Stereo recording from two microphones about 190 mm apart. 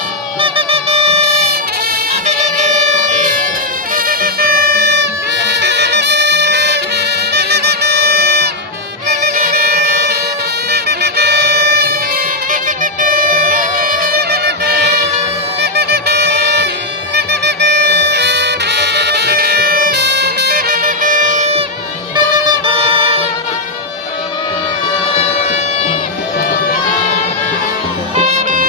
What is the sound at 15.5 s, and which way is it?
Music, 60° right (ahead or behind).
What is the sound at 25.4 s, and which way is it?
Music, 35° left (ahead or behind).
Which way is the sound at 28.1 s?
40° right (ahead or behind).